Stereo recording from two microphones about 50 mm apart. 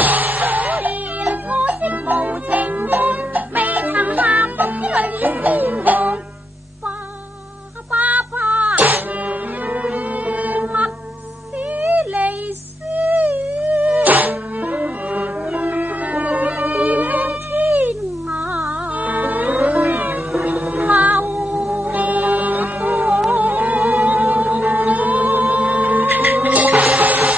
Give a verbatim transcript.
可惜無情愛，未曾下福裏先王。爸爸爸，黑死離書，變向天涯流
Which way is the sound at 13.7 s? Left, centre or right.
Right.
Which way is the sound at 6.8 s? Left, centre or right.
Right.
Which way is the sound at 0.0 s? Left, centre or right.
Right.